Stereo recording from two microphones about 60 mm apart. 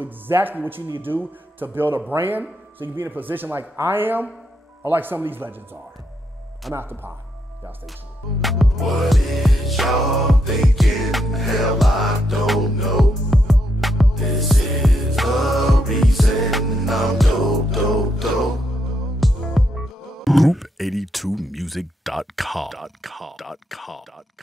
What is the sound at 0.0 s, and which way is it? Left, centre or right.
A man's voice, right.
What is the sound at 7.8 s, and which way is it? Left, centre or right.
Music, centre.